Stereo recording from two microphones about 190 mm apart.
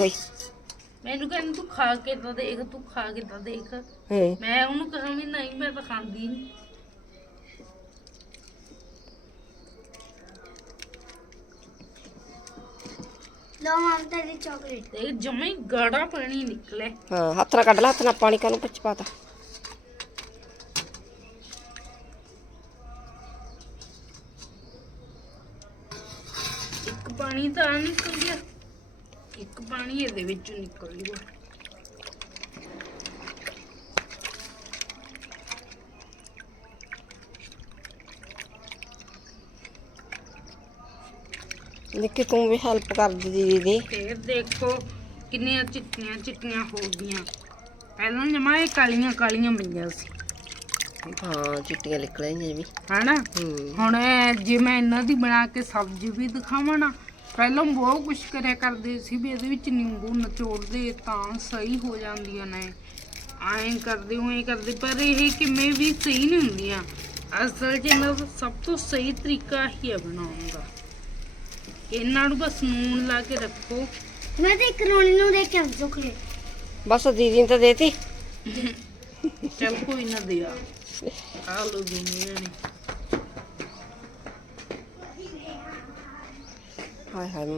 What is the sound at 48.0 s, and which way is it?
Speech, centre (ahead or behind).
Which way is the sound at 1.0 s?
Centre (ahead or behind).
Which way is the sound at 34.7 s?
15° left (ahead or behind).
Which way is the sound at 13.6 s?
20° left (ahead or behind).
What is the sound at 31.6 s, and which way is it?
Liquid, 10° left (ahead or behind).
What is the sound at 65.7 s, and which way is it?
Speech, 5° left (ahead or behind).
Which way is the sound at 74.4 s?
45° left (ahead or behind).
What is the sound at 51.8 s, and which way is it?
Speech, 5° right (ahead or behind).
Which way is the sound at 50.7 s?
10° left (ahead or behind).